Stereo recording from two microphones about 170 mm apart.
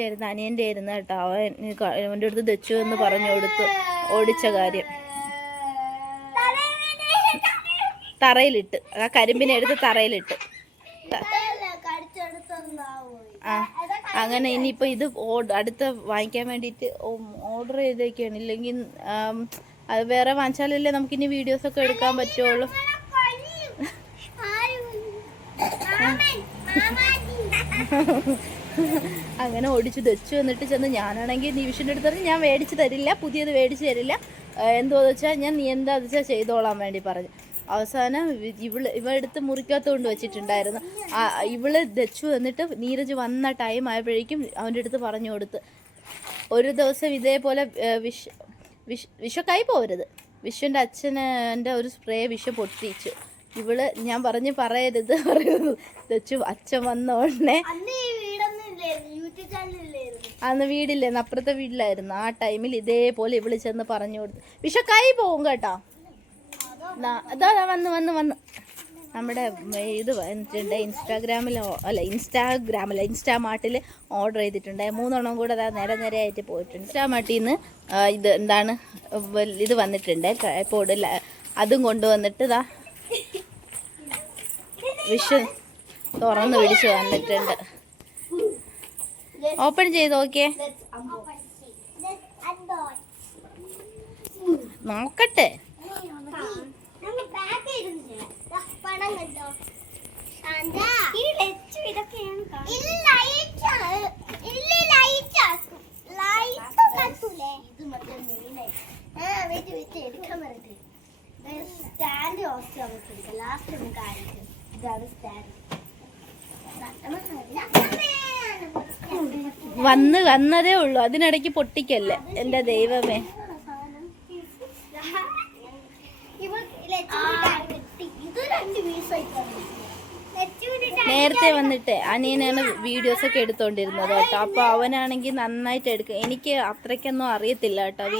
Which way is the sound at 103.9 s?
25° left (ahead or behind).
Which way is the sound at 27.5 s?
5° right (ahead or behind).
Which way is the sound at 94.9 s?
Centre (ahead or behind).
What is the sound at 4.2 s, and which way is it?
A woman's voice, 5° left (ahead or behind).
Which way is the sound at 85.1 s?
Centre (ahead or behind).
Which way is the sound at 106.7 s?
15° right (ahead or behind).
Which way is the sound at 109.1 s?
25° left (ahead or behind).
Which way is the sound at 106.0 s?
15° left (ahead or behind).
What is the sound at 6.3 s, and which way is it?
Child singing, 15° right (ahead or behind).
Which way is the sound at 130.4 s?
15° right (ahead or behind).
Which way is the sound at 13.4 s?
Centre (ahead or behind).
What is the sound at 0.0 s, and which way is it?
A woman's voice, 10° left (ahead or behind).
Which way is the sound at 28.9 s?
Centre (ahead or behind).